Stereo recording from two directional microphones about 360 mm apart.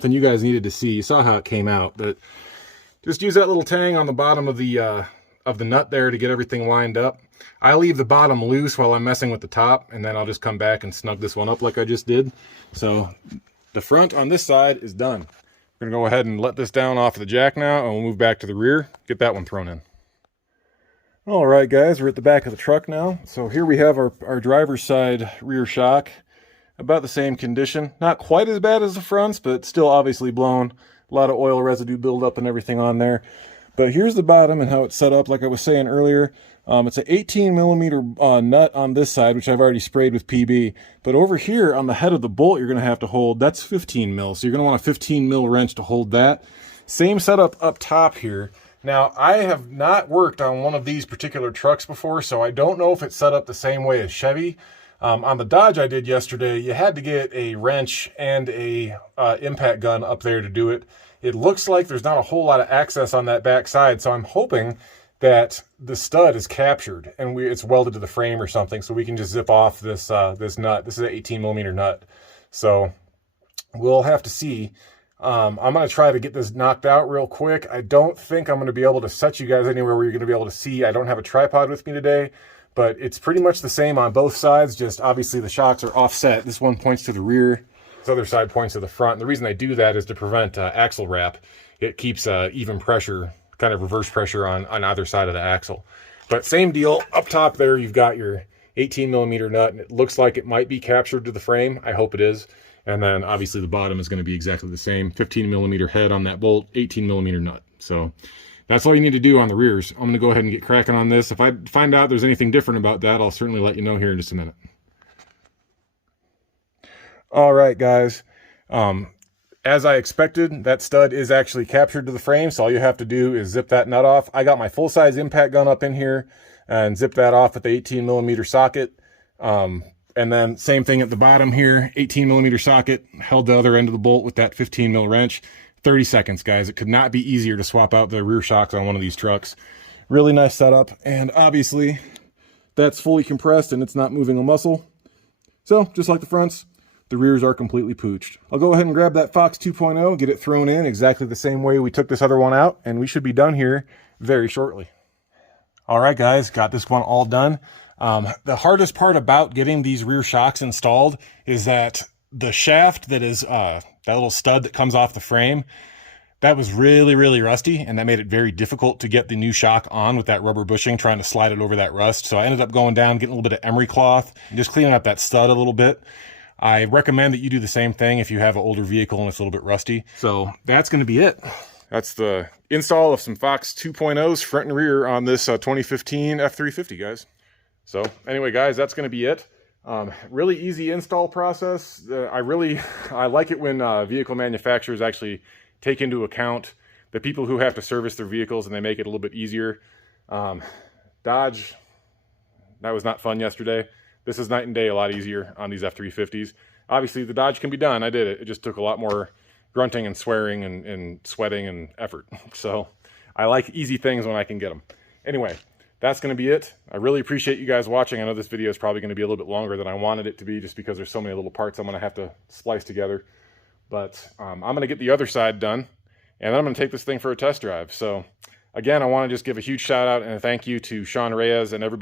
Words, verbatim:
something you guys needed to see. You saw how it came out, but just use that little tang on the bottom of the uh, of the nut there to get everything lined up. I leave the bottom loose while I'm messing with the top, and then I'll just come back and snug this one up like I just did. So the front on this side is done. We're gonna go ahead and let this down off the jack now, and we'll move back to the rear, get that one thrown in. All right, guys, we're at the back of the truck now. So here we have our, our driver's side rear shock. About the same condition. Not quite as bad as the fronts, but still obviously blown. A lot of oil residue buildup and everything on there. But here's the bottom and how it's set up, like I was saying earlier. Um, it's an eighteen millimeter uh, nut on this side, which I've already sprayed with P B. But over here on the head of the bolt you're going to have to hold, that's fifteen mil. So you're going to want a fifteen mil wrench to hold that. Same setup up top here. Now, I have not worked on one of these particular trucks before, so I don't know if it's set up the same way as Chevy. Um, on the Dodge I did yesterday, you had to get a wrench and a uh, impact gun up there to do it. It looks like there's not a whole lot of access on that back side, so I'm hoping that the stud is captured and we, it's welded to the frame or something, so we can just zip off this uh, this nut. This is an eighteen millimeter nut, so we'll have to see. Um, I'm going to try to get this knocked out real quick. I don't think I'm going to be able to set you guys anywhere where you're going to be able to see. I don't have a tripod with me today, but it's pretty much the same on both sides, just obviously the shocks are offset. This one points to the rear, this other side points to the front. And the reason I do that is to prevent uh, axle wrap. It keeps uh, even pressure, kind of reverse pressure on, on either side of the axle. But same deal, up top there you've got your eighteen millimeter nut, and it looks like it might be captured to the frame. I hope it is. And then obviously the bottom is going to be exactly the same, fifteen millimeter head on that bolt, eighteen millimeter nut. So that's all you need to do on the rears. I'm going to go ahead and get cracking on this. If I find out there's anything different about that, I'll certainly let you know here in just a minute. All right, guys. Um, as I expected, that stud is actually captured to the frame, so all you have to do is zip that nut off. I got my full-size impact gun up in here and zip that off at the eighteen millimeter socket. Um, and then same thing at the bottom here, eighteen millimeter socket, held the other end of the bolt with that fifteen mil wrench. thirty seconds, guys. It could not be easier to swap out the rear shocks on one of these trucks. Really nice setup, and obviously that's fully compressed and it's not moving a muscle. So just like the fronts, the rears are completely pooched. I'll go ahead and grab that Fox two point oh, get it thrown in exactly the same way we took this other one out, and we should be done here very shortly. All right, guys, got this one all done. Um, the hardest part about getting these rear shocks installed is that the shaft that is uh, that little stud that comes off the frame, that was really, really rusty, and that made it very difficult to get the new shock on with that rubber bushing, trying to slide it over that rust. So I ended up going down, getting a little bit of emery cloth, and just cleaning up that stud a little bit. I recommend that you do the same thing if you have an older vehicle and it's a little bit rusty. So that's going to be it. That's the install of some Fox two point ohs front and rear on this uh, twenty fifteen F three fifty, guys. So anyway, guys, that's going to be it. Um, really easy install process. Uh, I really, I like it when uh, vehicle manufacturers actually take into account the people who have to service their vehicles, and they make it a little bit easier. Um, Dodge, that was not fun yesterday. This is night and day, a lot easier on these F three fifties. Obviously the Dodge can be done. I did it. It just took a lot more grunting and swearing and, and sweating and effort. So I like easy things when I can get them. Anyway, that's going to be it. I really appreciate you guys watching. I know this video is probably going to be a little bit longer than I wanted it to be, just because there's so many little parts I'm going to have to splice together. But um, I'm going to get the other side done, and then I'm going to take this thing for a test drive. So again, I want to just give a huge shout out and a thank you to Sean Reyes and everybody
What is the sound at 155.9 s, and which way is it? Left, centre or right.
Speech, centre.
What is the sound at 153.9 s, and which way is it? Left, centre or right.
Speech, centre.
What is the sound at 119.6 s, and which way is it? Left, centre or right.
Speech, centre.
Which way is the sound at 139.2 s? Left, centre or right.
Centre.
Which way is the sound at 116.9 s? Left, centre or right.
Centre.